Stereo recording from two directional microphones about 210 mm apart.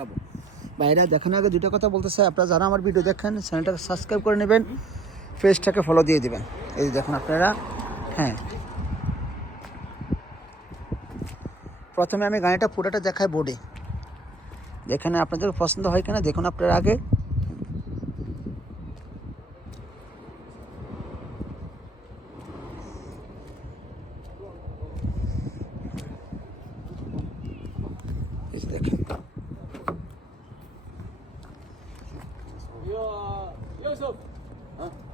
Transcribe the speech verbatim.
বাইরে দেখানোর আগে দুটো কথা বলতে চাই, আপনারা যারা আমার ভিডিও দেখেন চ্যানেলটাকে সাবস্ক্রাইব করে নেবেন, পেজটাকে ফলো দিয়ে দেবেন। এই দেখুন আপনারা, হ্যাঁ প্রথমে আমি গাড়িটা পুরোটা দেখাই বোর্ডে, যেখানে আপনাদের পছন্দ হয় কিনা দেখুন আপনারা আগে। দেখেন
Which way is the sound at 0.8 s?
25° right (ahead or behind).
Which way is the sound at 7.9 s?
10° left (ahead or behind).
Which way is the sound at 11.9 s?
10° left (ahead or behind).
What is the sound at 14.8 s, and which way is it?
Speech, 10° left (ahead or behind).